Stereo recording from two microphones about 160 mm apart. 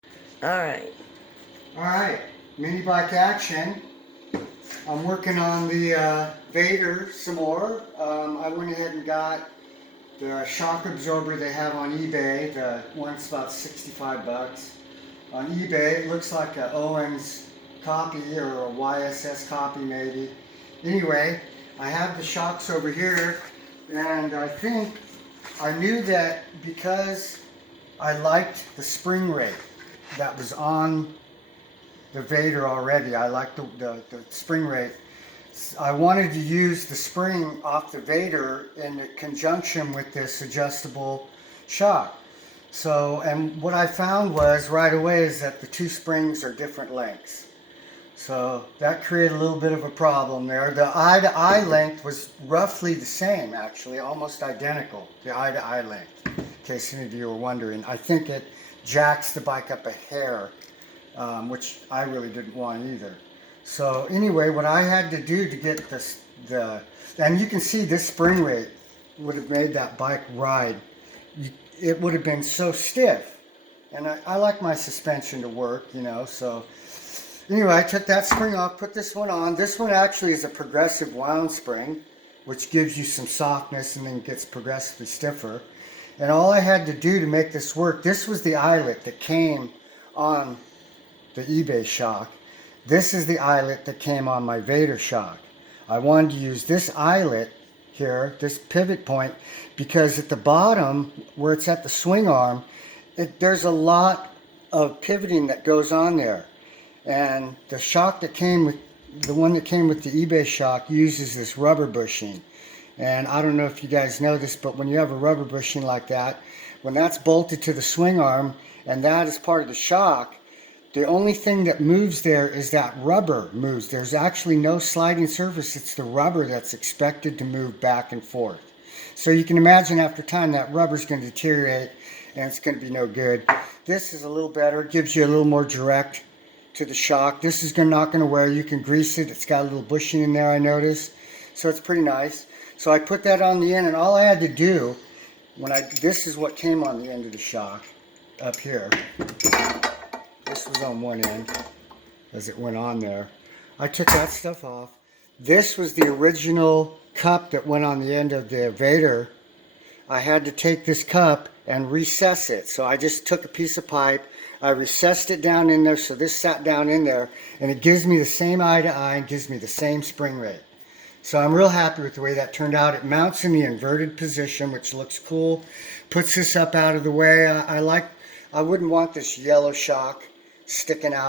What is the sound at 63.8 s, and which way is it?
Speech, 30° right (ahead or behind).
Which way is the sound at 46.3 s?
25° right (ahead or behind).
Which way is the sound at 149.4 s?
5° left (ahead or behind).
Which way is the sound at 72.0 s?
35° right (ahead or behind).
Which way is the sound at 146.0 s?
30° right (ahead or behind).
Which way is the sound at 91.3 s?
35° right (ahead or behind).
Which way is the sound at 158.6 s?
40° right (ahead or behind).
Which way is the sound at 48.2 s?
30° right (ahead or behind).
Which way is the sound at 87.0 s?
20° right (ahead or behind).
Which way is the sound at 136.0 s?
40° right (ahead or behind).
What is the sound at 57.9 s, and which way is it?
Speech, 35° right (ahead or behind).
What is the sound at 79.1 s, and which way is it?
Speech, 25° right (ahead or behind).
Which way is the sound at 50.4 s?
30° right (ahead or behind).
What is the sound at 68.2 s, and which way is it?
Speech, 30° right (ahead or behind).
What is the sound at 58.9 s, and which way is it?
Speech, 20° right (ahead or behind).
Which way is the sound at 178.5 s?
40° right (ahead or behind).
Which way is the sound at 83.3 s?
30° right (ahead or behind).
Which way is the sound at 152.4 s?
40° right (ahead or behind).